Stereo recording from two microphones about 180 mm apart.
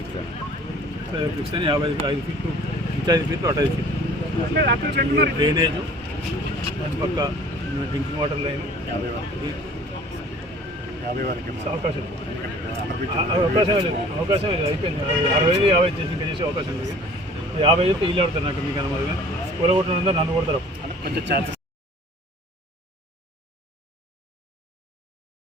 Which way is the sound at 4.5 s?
60° right (ahead or behind).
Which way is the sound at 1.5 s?
25° right (ahead or behind).